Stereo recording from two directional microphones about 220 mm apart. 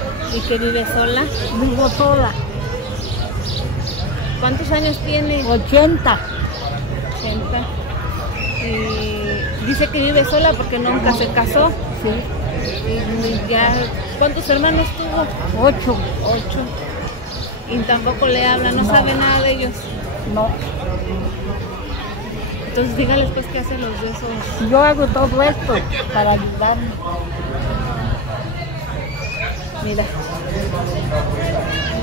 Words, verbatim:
¿Y que vive sola? Vivo sola. ¿Cuántos años tiene? ochenta. ochenta. Y dice que vive sola porque nunca se casó. Sí. Y ya, ¿cuántos hermanos tuvo? Ocho. Ocho. Y tampoco le habla, no, no sabe nada de ellos. No. Entonces dígales pues qué hacen los de esos. Yo hago todo esto para ayudarme. Mira.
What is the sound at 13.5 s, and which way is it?
Speech, 30° left (ahead or behind).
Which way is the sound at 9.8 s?
30° left (ahead or behind).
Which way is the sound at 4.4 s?
30° left (ahead or behind).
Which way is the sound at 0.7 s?
25° left (ahead or behind).